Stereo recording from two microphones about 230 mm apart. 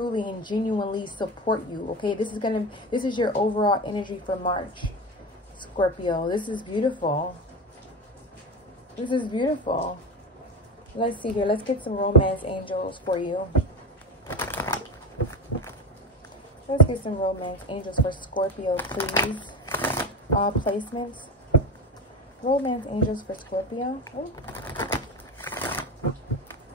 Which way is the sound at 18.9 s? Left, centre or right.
Centre.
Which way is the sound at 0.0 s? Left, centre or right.
Centre.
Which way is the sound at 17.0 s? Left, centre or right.
Left.